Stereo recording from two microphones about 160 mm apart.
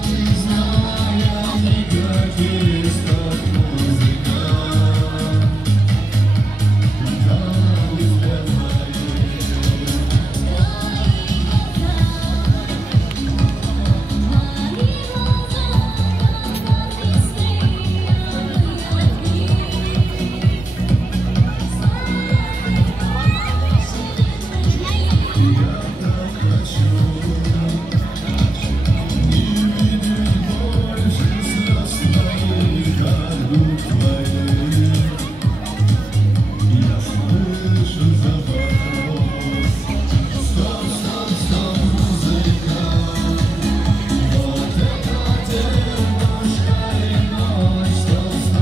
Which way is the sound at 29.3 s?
20° left (ahead or behind).